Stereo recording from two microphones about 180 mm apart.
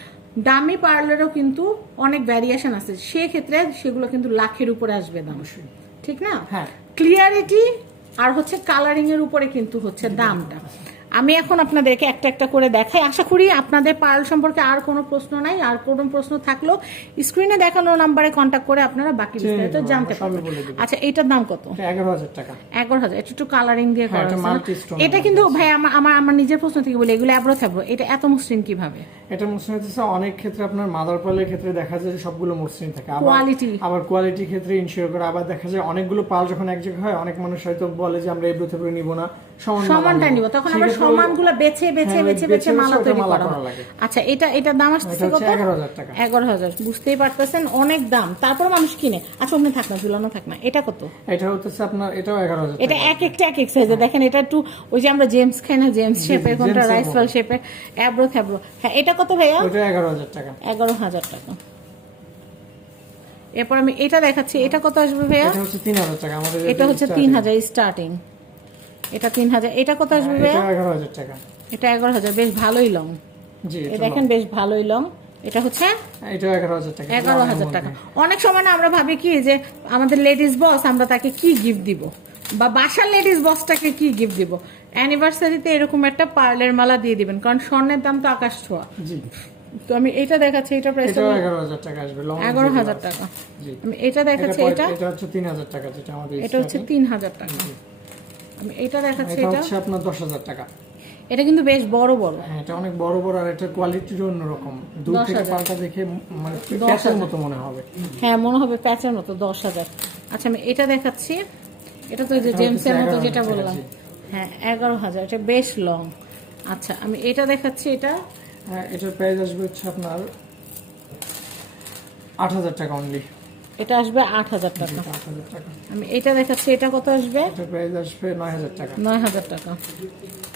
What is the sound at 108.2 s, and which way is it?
Speech, 35° right (ahead or behind).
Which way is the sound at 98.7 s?
65° right (ahead or behind).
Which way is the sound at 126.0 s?
50° right (ahead or behind).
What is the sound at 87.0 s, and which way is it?
A woman's voice, 55° right (ahead or behind).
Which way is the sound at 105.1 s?
70° right (ahead or behind).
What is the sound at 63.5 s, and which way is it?
A woman's voice, 60° right (ahead or behind).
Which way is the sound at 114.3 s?
45° right (ahead or behind).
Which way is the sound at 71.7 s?
50° right (ahead or behind).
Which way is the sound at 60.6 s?
35° right (ahead or behind).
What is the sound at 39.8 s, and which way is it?
A woman's voice, 70° right (ahead or behind).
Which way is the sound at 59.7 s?
15° right (ahead or behind).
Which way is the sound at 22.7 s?
60° right (ahead or behind).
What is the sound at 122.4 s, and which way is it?
Speech, 10° right (ahead or behind).